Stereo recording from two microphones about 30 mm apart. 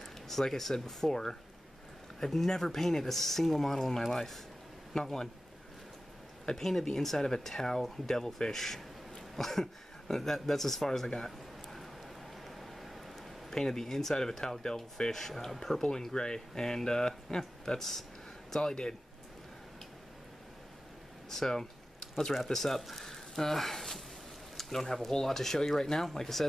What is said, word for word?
So like I said before, I've never painted a single model in my life. Not one. I painted the inside of a Tau devilfish. that, that's as far as I got. Painted the inside of a Tau devilfish uh, purple and gray, and uh, yeah, that's, that's all I did. So let's wrap this up. Uh, I don't have a whole lot to show you right now. Like I said,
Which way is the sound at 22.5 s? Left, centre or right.
Centre.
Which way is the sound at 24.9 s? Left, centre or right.
Centre.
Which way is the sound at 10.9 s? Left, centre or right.
Centre.